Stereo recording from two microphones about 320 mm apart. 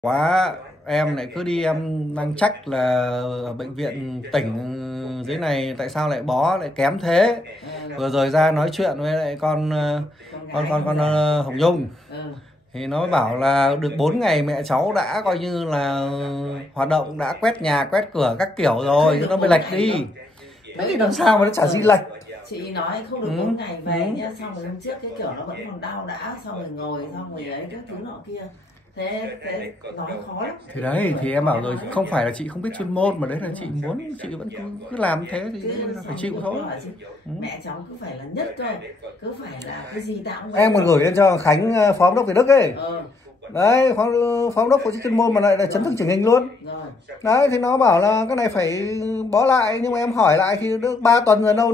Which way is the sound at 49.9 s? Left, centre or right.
Centre.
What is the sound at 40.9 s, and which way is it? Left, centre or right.
Speech, centre.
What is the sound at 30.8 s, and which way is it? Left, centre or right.
Speech, centre.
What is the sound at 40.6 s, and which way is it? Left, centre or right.
Speech, centre.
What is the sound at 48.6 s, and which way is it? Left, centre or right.
Speech, centre.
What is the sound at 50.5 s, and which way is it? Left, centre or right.
Speech, centre.